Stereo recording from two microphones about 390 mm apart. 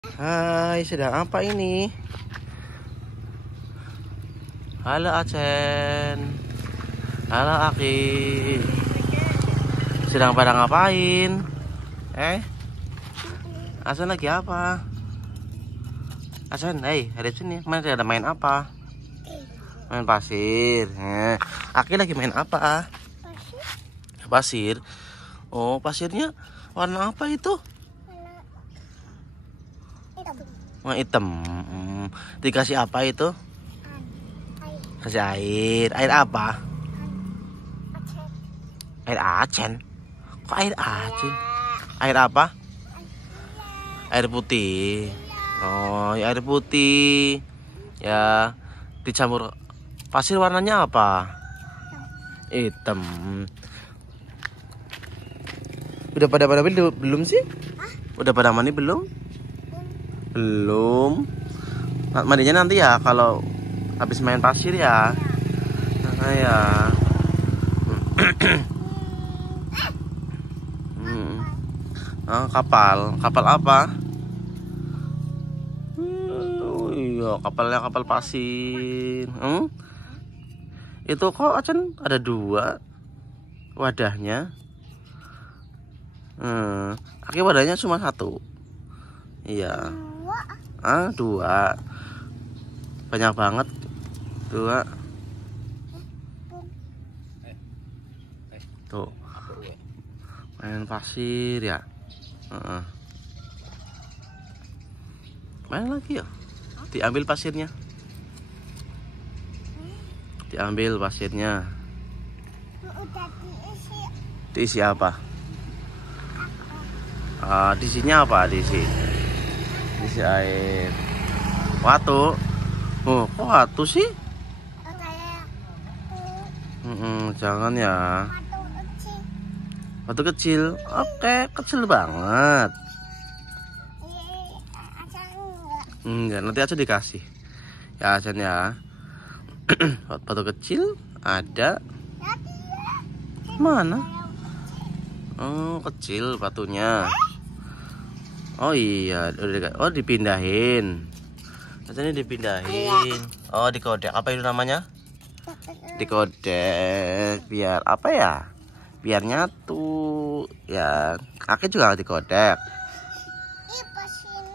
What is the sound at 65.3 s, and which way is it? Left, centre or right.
Vehicle, right.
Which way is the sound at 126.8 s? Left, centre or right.
Centre.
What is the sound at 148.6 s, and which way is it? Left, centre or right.
Speech, centre.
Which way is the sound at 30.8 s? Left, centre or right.
Centre.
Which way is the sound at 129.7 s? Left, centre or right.
Centre.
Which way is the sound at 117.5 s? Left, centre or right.
Centre.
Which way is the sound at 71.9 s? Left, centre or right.
Centre.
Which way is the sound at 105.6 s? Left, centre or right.
Centre.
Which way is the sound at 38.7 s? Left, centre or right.
Centre.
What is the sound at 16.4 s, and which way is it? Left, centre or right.
Speech, centre.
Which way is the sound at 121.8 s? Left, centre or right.
Centre.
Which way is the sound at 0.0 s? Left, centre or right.
Centre.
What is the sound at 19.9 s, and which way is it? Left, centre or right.
Speech, centre.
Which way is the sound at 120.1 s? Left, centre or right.
Centre.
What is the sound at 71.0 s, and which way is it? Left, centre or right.
Vehicle, centre.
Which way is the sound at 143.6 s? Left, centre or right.
Centre.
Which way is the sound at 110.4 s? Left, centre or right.
Centre.